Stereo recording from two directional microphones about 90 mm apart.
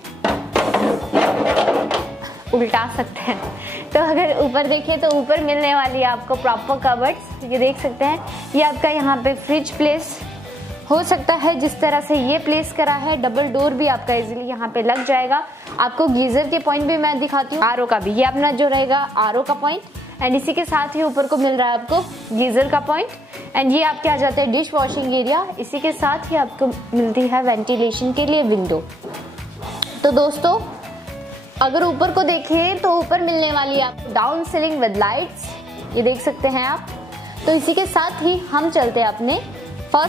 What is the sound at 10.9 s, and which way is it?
A woman's voice, 45° right (ahead or behind).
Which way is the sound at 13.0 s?
55° right (ahead or behind).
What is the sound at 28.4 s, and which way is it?
A woman's voice, 50° right (ahead or behind).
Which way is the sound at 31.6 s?
55° right (ahead or behind).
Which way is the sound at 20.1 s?
25° right (ahead or behind).